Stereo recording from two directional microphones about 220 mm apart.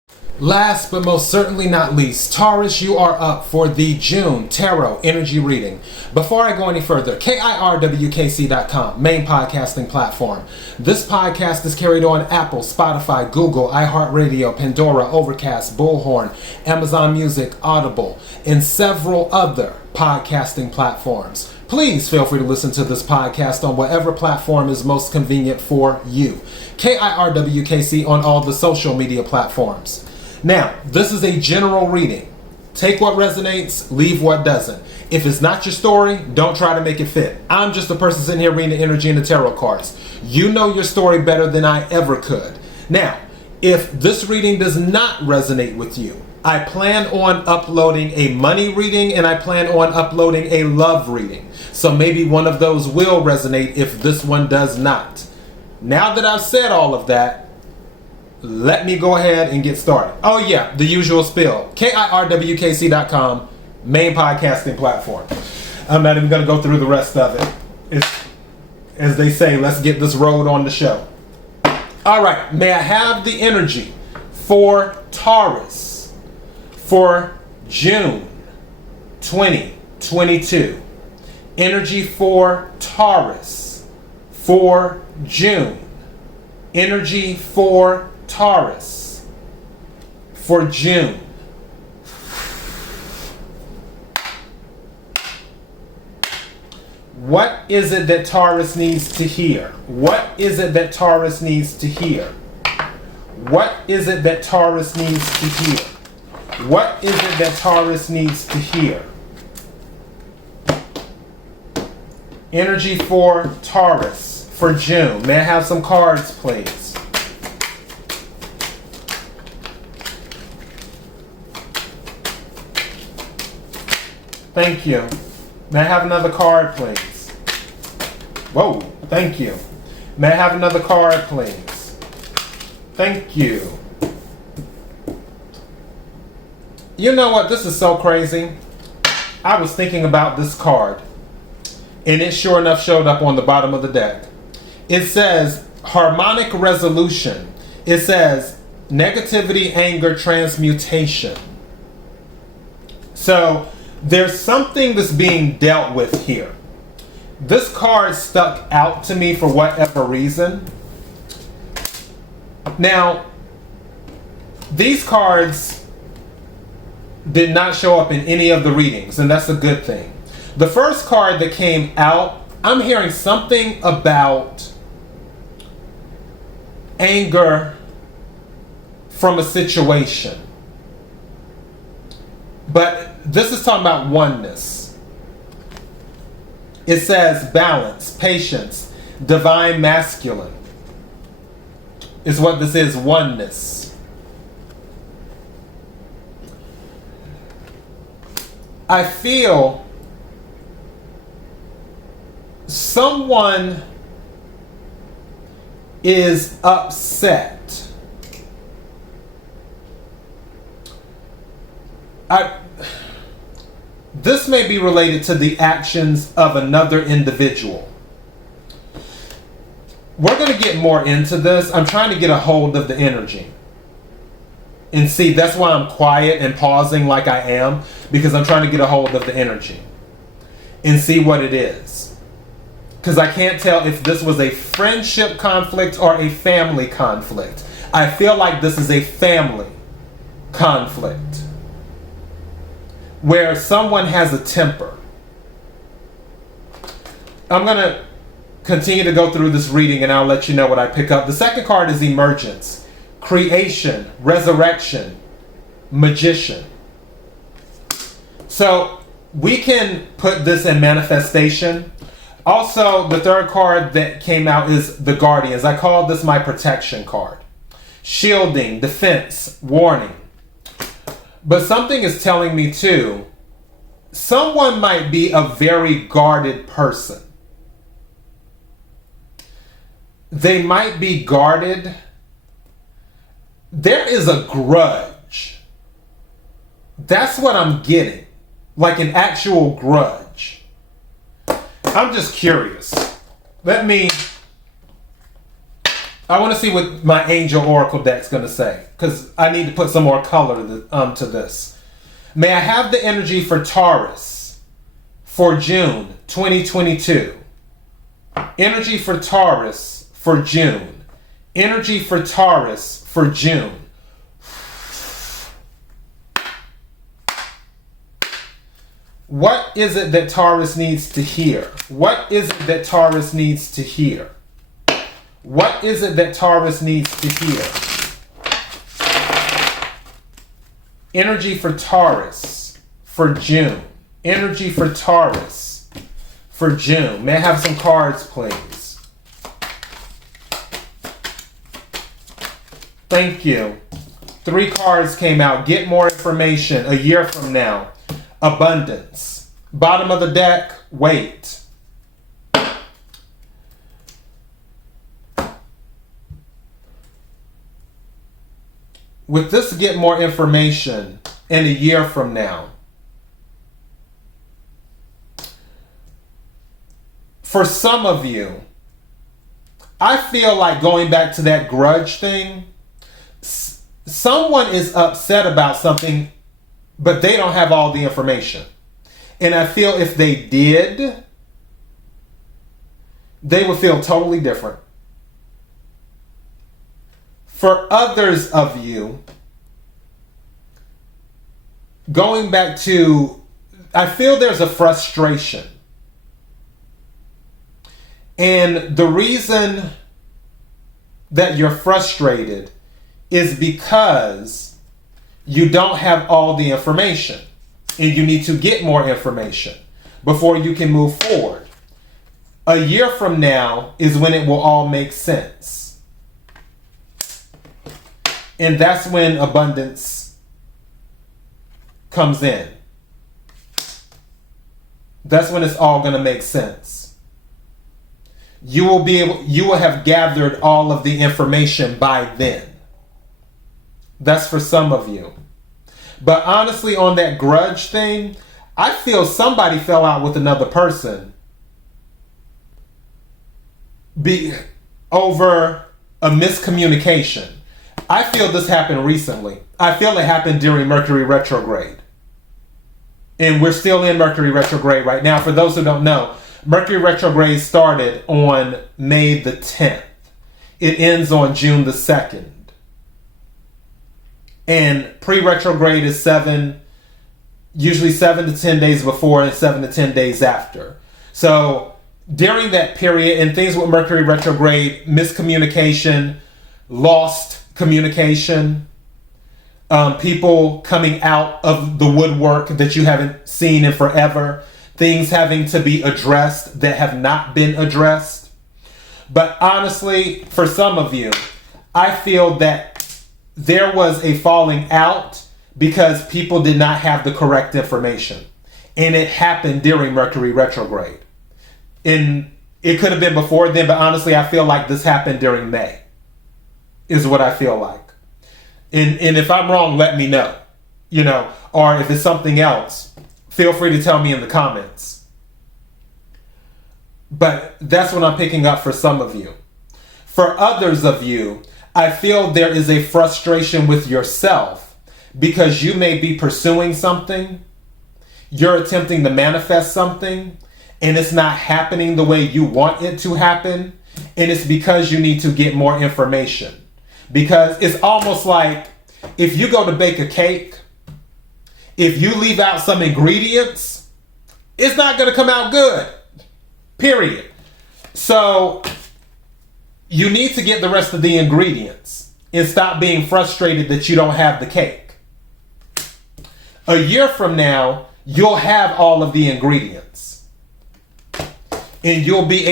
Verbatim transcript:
Last but most certainly not least, Taurus, you are up for the June Tarot Energy Reading. Before I go any further, K I R W K C dot com, main podcasting platform. This podcast is carried on Apple, Spotify, Google, iHeartRadio, Pandora, Overcast, Bullhorn, Amazon Music, Audible, and several other podcasting platforms. Please feel free to listen to this podcast on whatever platform is most convenient for you. K I R W K C on all the social media platforms. Now, this is a general reading. Take what resonates, leave what doesn't. If it's not your story, don't try to make it fit. I'm just a person sitting here reading the energy and the tarot cards. You know your story better than I ever could. Now, if this reading does not resonate with you, I plan on uploading a money reading and I plan on uploading a love reading. So maybe one of those will resonate if this one does not. Now that I've said all of that, let me go ahead and get started. Oh yeah, the usual spiel. K I R W K C dot com, main podcasting platform. I'm not even going to go through the rest of it. It's, as they say, let's get this road on the show. All right, may I have the energy for Taurus for June twenty twenty-two. Energy for Taurus for June. Energy for Taurus for June. What is it that Taurus needs to hear? What is it that Taurus needs to hear? What is it that Taurus needs to hear? What is it that Taurus needs to hear? Energy for Taurus for June. May I have some cards, please? Thank you. May I have another card, please? Whoa, thank you. May I have another card, please? Thank you. You know what? This is so crazy. I was thinking about this card, and it sure enough showed up on the bottom of the deck. It says harmonic resolution. It says negativity, anger, transmutation. So there's something that's being dealt with here. This card stuck out to me for whatever reason. Now, these cards did not show up in any of the readings, and that's a good thing. The first card that came out, I'm hearing something about anger from a situation. But this is talking about oneness. It says balance, patience, divine masculine is what this is, oneness. I feel someone is upset. I, this may be related to the actions of another individual. We're going to get more into this. I'm trying to get a hold of the energy. And see, that's why I'm quiet and pausing like I am, because I'm trying to get a hold of the energy and see what it is. Because I can't tell if this was a friendship conflict or a family conflict. I feel like this is a family conflict where someone has a temper. I'm going to continue to go through this reading and I'll let you know what I pick up. The second card is emergence, creation, resurrection, magician. So we can put this in manifestation. Also, the third card that came out is the Guardians. I call this my protection card. Shielding, defense, warning. But something is telling me too, someone might be a very guarded person. They might be guarded There is a grudge. That's what I'm getting. Like an actual grudge. I'm just curious. Let me... I want to see what my Angel Oracle deck's going to say. Because I need to put some more color to, the, um, to this. May I have the energy for Taurus for June twenty twenty-two. Energy for Taurus for June. Energy for Taurus for June. What is it that Taurus needs to hear? What is it that Taurus needs to hear? What is it that Taurus needs to hear? Energy for Taurus for June. Energy for Taurus for June. May I have some cards, please? Thank you. Three cards came out. Get more information a year from now. Abundance. Bottom of the deck, wait. With this, get more information in a year from now. For some of you, I feel like going back to that grudge thing, s- someone is upset about something, but they don't have all the information. And I feel if they did, they would feel totally different. For others of you, going back to, I feel there's a frustration. And the reason that you're frustrated is because you don't have all the information. And you need to get more information before you can move forward. A year from now is when it will all make sense. And that's when abundance comes in. That's when it's all going to make sense. You will be able, you will have gathered all of the information by then. That's for some of you. But honestly, on that grudge thing, I feel somebody fell out with another person be over a miscommunication. I feel this happened recently. I feel it happened during Mercury retrograde. And we're still in Mercury retrograde right now. For those who don't know, Mercury retrograde started on May the tenth. It ends on June the second. And pre-retrograde is seven, usually seven to ten days before and seven to ten days after. So during that period, and things with Mercury retrograde, miscommunication, lost communication, um, people coming out of the woodwork that you haven't seen in forever, things having to be addressed that have not been addressed. But honestly, for some of you, I feel that there was a falling out because people did not have the correct information. And it happened during Mercury retrograde. And it could have been before then, but honestly, I feel like this happened during May. Is what I feel like. And, and if I'm wrong, let me know. You know, or if it's something else, feel free to tell me in the comments. But that's what I'm picking up for some of you. For others of you, I feel there is a frustration with yourself because you may be pursuing something, you're attempting to manifest something, and it's not happening the way you want it to happen, and it's because you need to get more information. Because it's almost like if you go to bake a cake, if you leave out some ingredients, it's not going to come out good. Period. So you need to get the rest of the ingredients and stop being frustrated that you don't have the cake. A year from now, you'll have all of the ingredients. And you'll be able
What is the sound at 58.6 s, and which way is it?
Speech, 20° left (ahead or behind).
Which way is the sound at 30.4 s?
20° left (ahead or behind).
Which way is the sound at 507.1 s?
15° left (ahead or behind).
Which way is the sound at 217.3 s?
15° left (ahead or behind).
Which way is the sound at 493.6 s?
15° left (ahead or behind).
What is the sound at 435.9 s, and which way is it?
Speech, 15° left (ahead or behind).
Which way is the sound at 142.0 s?
20° left (ahead or behind).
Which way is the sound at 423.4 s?
Centre (ahead or behind).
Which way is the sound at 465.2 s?
15° left (ahead or behind).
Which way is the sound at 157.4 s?
20° left (ahead or behind).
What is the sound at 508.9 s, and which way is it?
Speech, 15° left (ahead or behind).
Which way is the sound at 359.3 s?
15° left (ahead or behind).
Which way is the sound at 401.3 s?
15° left (ahead or behind).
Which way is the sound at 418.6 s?
15° left (ahead or behind).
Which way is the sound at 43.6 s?
20° left (ahead or behind).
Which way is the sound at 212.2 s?
15° left (ahead or behind).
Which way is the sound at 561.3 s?
5° right (ahead or behind).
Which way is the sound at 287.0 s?
15° left (ahead or behind).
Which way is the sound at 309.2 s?
15° left (ahead or behind).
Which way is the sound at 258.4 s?
15° right (ahead or behind).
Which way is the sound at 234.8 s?
15° left (ahead or behind).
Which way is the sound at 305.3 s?
15° left (ahead or behind).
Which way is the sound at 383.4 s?
15° left (ahead or behind).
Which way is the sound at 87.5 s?
15° left (ahead or behind).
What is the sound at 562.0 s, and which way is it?
Speech, 15° left (ahead or behind).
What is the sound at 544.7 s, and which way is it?
Speech, 20° left (ahead or behind).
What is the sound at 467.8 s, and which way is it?
Speech, 15° left (ahead or behind).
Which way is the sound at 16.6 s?
25° left (ahead or behind).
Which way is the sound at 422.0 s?
15° left (ahead or behind).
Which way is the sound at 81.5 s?
15° left (ahead or behind).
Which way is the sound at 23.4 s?
20° left (ahead or behind).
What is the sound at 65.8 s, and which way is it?
Speech, 20° left (ahead or behind).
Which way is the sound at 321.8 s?
5° right (ahead or behind).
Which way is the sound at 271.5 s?
15° left (ahead or behind).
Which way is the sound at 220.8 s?
15° left (ahead or behind).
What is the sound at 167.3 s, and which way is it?
Speech, 20° left (ahead or behind).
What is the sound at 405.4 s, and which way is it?
Speech, 15° left (ahead or behind).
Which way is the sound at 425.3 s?
15° left (ahead or behind).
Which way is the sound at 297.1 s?
20° left (ahead or behind).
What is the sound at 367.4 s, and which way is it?
Speech, 15° left (ahead or behind).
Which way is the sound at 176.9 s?
20° left (ahead or behind).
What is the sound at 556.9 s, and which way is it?
Speech, 15° left (ahead or behind).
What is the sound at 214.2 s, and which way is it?
Speech, 15° left (ahead or behind).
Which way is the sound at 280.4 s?
15° left (ahead or behind).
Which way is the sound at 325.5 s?
20° left (ahead or behind).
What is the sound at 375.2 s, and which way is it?
Speech, 20° left (ahead or behind).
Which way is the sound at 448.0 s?
10° left (ahead or behind).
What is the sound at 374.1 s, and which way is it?
Speech, 20° left (ahead or behind).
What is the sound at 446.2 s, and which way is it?
Speech, 15° left (ahead or behind).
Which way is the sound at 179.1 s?
20° left (ahead or behind).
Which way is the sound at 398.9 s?
15° left (ahead or behind).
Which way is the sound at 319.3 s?
20° left (ahead or behind).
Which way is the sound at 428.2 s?
15° left (ahead or behind).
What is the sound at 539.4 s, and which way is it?
Speech, 15° left (ahead or behind).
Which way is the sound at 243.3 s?
15° left (ahead or behind).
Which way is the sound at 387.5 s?
15° left (ahead or behind).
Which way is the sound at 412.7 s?
15° left (ahead or behind).